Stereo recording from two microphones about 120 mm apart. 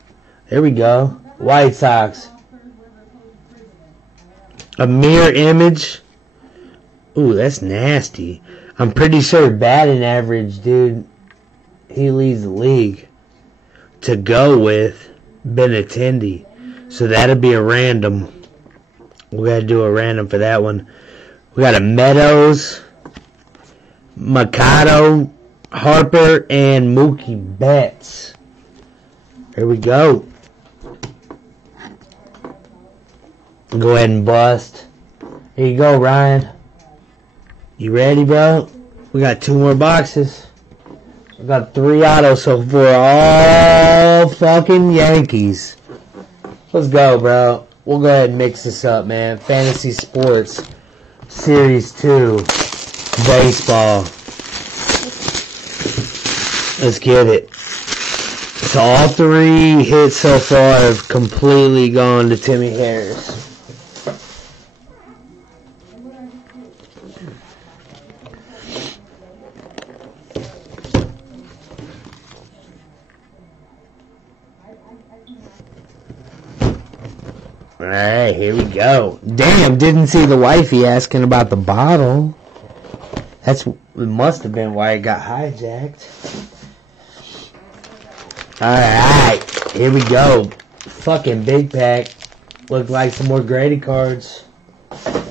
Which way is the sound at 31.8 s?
30° right (ahead or behind).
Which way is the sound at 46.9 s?
25° right (ahead or behind).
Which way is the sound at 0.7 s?
Centre (ahead or behind).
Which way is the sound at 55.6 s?
25° left (ahead or behind).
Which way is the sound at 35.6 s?
30° left (ahead or behind).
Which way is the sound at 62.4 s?
30° right (ahead or behind).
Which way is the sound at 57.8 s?
Centre (ahead or behind).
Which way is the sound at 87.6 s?
Centre (ahead or behind).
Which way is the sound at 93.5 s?
25° right (ahead or behind).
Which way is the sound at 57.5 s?
20° left (ahead or behind).